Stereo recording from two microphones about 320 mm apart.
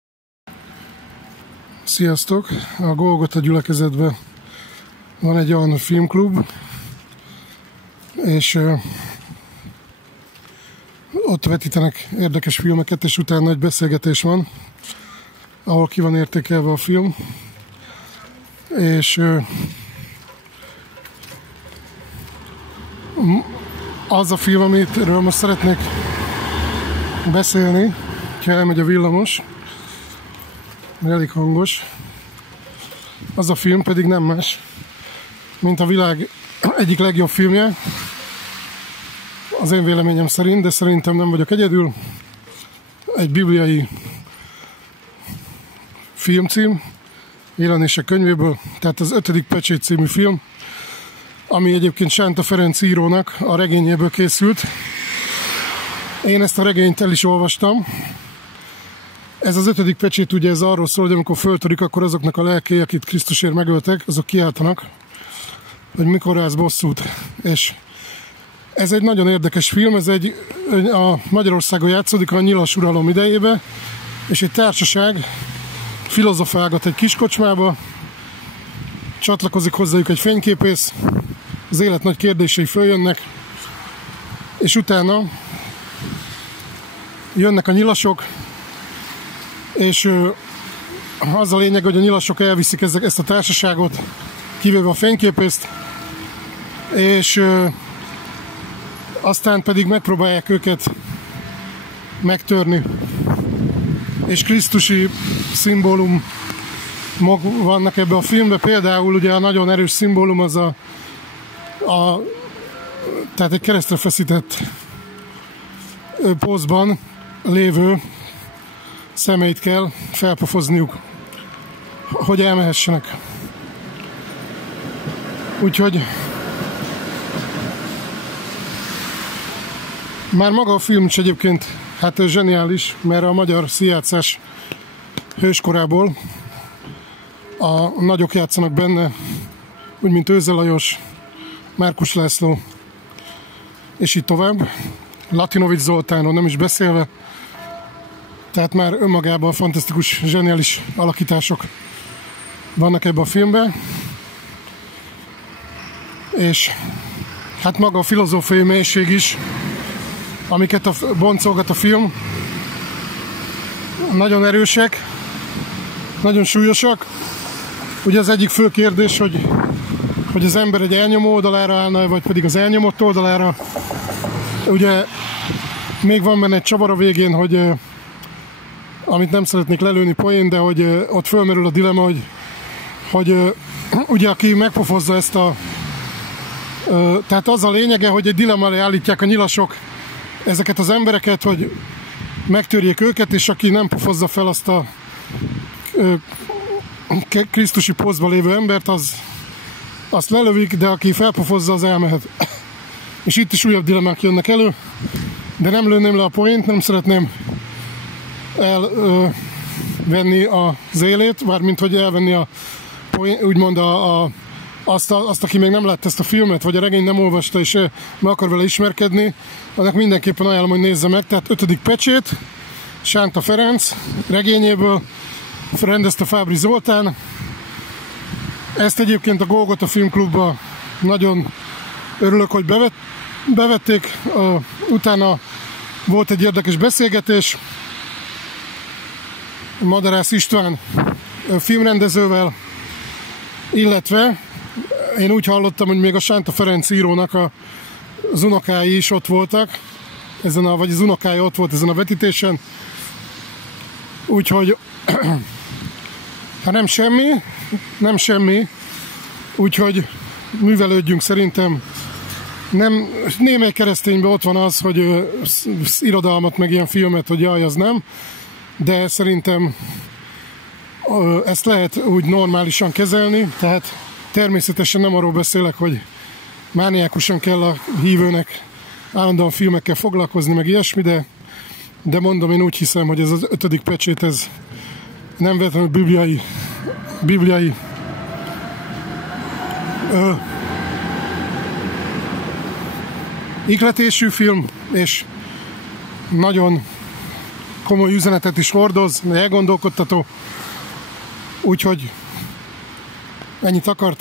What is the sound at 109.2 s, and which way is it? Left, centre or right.
Speech, centre.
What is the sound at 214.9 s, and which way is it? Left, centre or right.
Speech, left.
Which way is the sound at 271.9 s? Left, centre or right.
Left.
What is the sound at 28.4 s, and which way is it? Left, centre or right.
Speech, left.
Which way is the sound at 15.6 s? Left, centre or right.
Left.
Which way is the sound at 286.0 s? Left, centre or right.
Left.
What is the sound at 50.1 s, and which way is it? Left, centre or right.
Speech, left.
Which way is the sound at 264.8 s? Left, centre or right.
Left.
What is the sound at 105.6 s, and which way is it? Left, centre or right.
Speech, left.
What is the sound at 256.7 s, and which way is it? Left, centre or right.
Speech, left.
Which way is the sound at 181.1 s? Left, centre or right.
Left.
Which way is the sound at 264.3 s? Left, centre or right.
Left.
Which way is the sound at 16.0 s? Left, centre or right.
Left.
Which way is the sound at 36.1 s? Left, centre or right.
Left.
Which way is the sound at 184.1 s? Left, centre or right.
Left.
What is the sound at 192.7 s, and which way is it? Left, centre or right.
Speech, left.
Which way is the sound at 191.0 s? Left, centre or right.
Left.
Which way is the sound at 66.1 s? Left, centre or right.
Left.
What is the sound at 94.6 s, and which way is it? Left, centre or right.
Speech, left.